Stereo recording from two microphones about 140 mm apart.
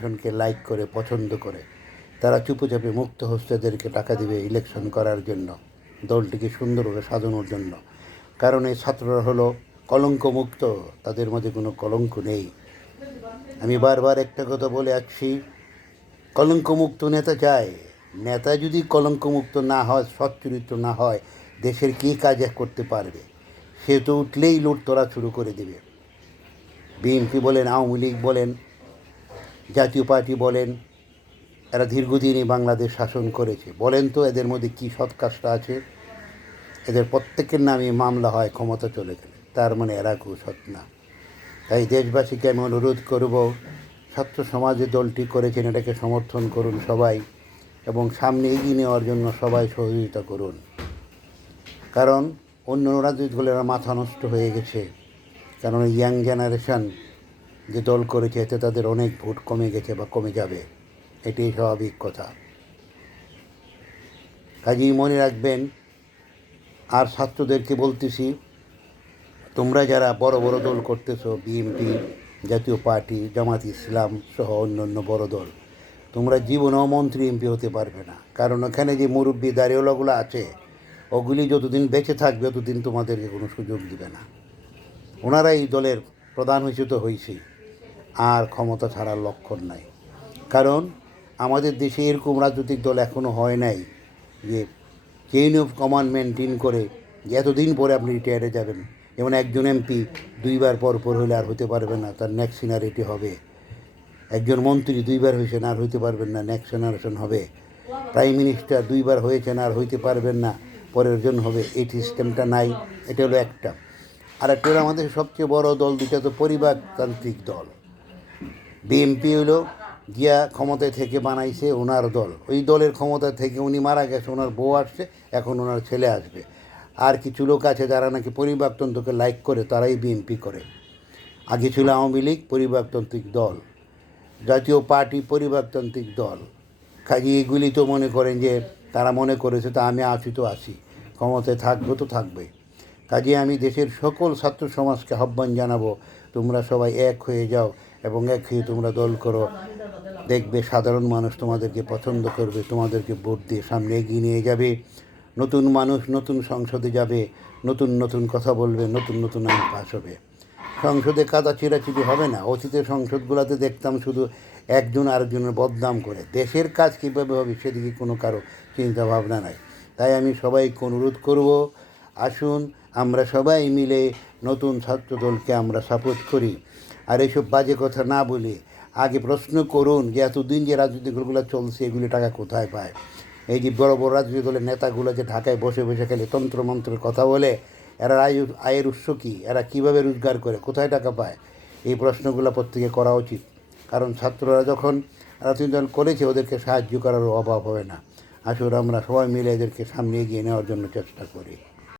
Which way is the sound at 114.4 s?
20° right (ahead or behind).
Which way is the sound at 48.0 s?
20° right (ahead or behind).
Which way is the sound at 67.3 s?
20° right (ahead or behind).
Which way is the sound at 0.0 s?
20° right (ahead or behind).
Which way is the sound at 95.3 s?
25° right (ahead or behind).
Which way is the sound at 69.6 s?
20° right (ahead or behind).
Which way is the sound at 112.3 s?
20° right (ahead or behind).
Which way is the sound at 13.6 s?
20° right (ahead or behind).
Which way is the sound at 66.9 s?
20° right (ahead or behind).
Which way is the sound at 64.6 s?
20° right (ahead or behind).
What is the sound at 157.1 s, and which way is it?
Speech, 20° right (ahead or behind).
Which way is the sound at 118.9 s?
20° right (ahead or behind).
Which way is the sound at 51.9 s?
25° right (ahead or behind).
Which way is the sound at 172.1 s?
20° right (ahead or behind).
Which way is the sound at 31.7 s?
20° right (ahead or behind).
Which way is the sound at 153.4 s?
20° right (ahead or behind).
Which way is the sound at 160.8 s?
20° right (ahead or behind).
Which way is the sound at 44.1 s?
25° right (ahead or behind).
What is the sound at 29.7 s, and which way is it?
Speech, 20° right (ahead or behind).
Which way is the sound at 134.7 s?
20° right (ahead or behind).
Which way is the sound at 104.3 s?
25° right (ahead or behind).